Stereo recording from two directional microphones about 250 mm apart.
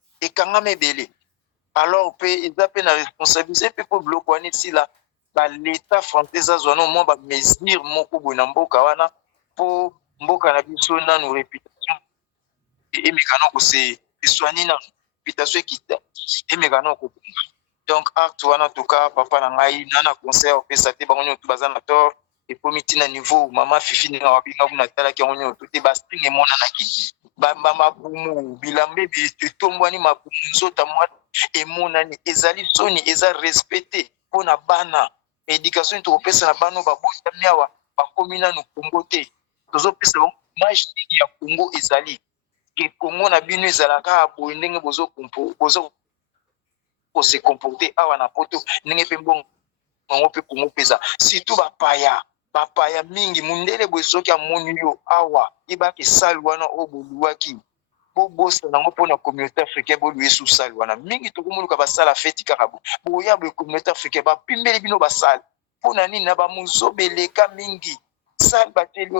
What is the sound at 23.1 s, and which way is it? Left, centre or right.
Speech, left.